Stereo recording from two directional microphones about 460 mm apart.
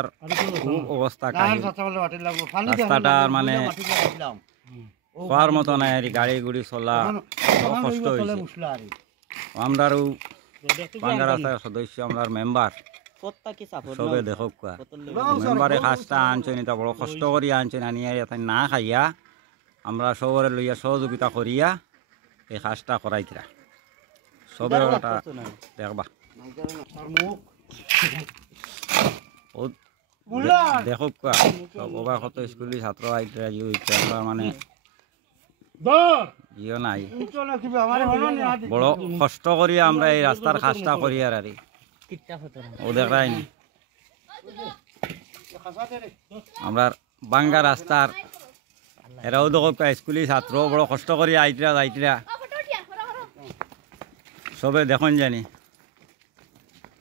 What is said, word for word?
খুব অবস্থা রাস্তাটা মানে পাওয়ার মতো নাই আর গাড়ি গুড়ি চলা কষ্ট হয়েছে। আমরাও পাঙ্গা রাস্তার সদস্য আমরা মেম্বার সবে দেখক মেম্বারে কাজটা আনছেন এটা বড় কষ্ট করিয়া আনছেন আনিয়া এটা না খাইয়া আমরা সবরে লইয়া সহযোগিতা করিয়া এই কাজটা করাইছিলা সবে দেখবা দেখক সবাই কত স্কুলের ছাত্র আইটি আমরা মানে ইয়ে নাই বড় কষ্ট করিয়া আমরা এই রাস্তার কাজটা করি আর ও দেখাই নি আমরা বাঙ্গা রাস্তার এরাও দেখো স্কুলের ছাত্র বড় কষ্ট করিয়া আইটিরা যাইটিরা সবে দেখুন জানি।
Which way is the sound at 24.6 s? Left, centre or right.
Centre.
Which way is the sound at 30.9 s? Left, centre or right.
Centre.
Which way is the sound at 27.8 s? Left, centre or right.
Centre.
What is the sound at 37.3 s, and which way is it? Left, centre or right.
Speech, right.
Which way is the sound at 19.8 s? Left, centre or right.
Centre.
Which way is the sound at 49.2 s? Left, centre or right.
Centre.